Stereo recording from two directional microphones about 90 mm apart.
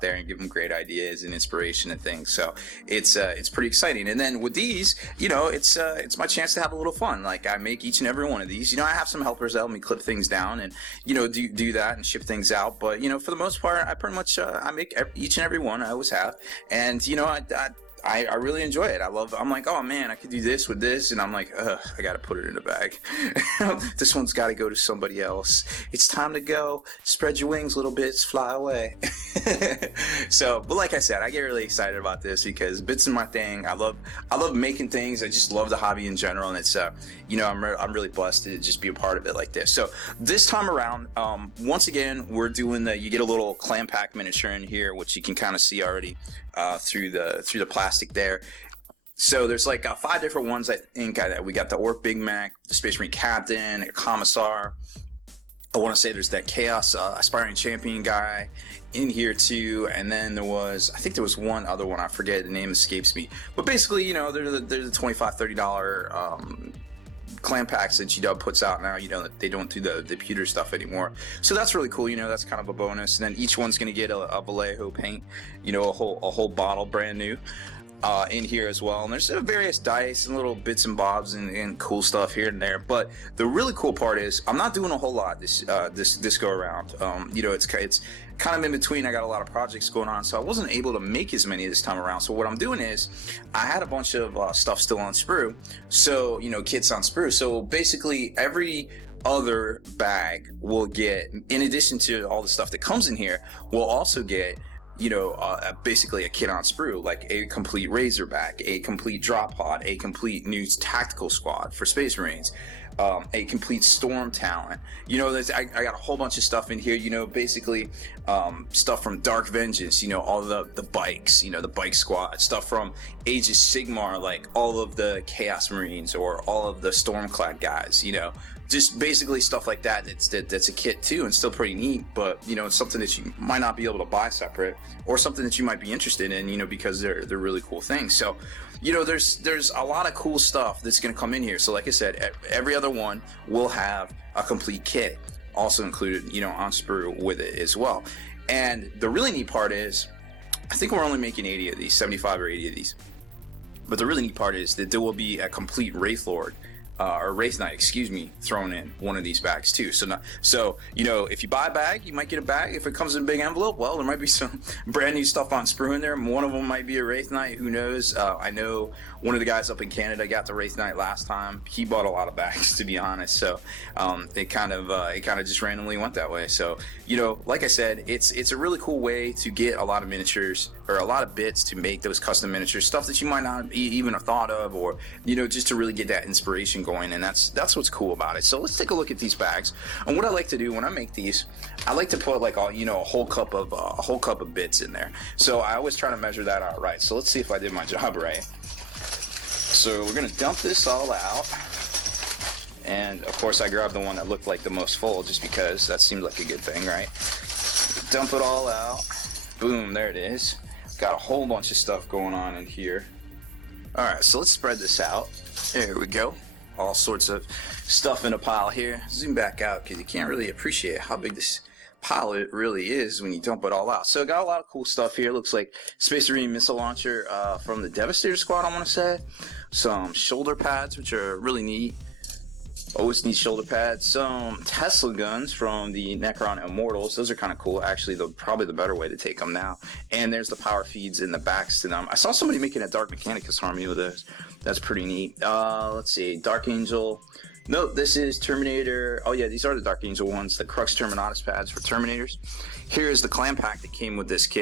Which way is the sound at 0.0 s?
20° right (ahead or behind).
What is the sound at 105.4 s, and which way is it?
Speech, 20° right (ahead or behind).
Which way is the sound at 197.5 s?
40° right (ahead or behind).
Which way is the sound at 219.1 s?
10° right (ahead or behind).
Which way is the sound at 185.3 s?
5° right (ahead or behind).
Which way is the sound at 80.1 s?
20° right (ahead or behind).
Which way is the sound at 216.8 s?
15° right (ahead or behind).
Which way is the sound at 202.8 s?
40° right (ahead or behind).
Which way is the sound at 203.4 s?
15° right (ahead or behind).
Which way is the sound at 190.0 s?
20° right (ahead or behind).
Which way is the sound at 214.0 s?
20° right (ahead or behind).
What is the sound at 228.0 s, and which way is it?
Speech, 20° right (ahead or behind).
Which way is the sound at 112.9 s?
30° right (ahead or behind).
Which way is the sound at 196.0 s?
40° right (ahead or behind).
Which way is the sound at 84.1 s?
20° right (ahead or behind).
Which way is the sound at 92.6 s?
20° right (ahead or behind).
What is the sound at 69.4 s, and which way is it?
Speech, 20° right (ahead or behind).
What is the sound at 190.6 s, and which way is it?
Speech, 40° right (ahead or behind).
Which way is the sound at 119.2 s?
20° right (ahead or behind).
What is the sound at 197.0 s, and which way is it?
Speech, 15° right (ahead or behind).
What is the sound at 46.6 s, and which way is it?
Speech, 10° right (ahead or behind).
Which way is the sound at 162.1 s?
20° right (ahead or behind).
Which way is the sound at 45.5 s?
15° right (ahead or behind).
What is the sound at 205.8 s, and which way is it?
Speech, 15° right (ahead or behind).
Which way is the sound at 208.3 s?
45° right (ahead or behind).